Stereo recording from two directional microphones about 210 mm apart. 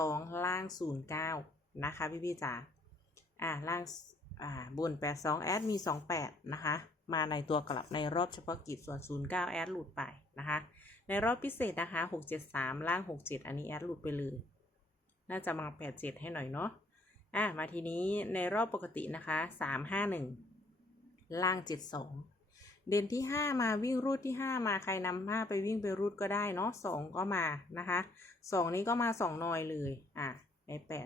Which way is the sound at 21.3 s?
15° left (ahead or behind).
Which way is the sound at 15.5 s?
10° left (ahead or behind).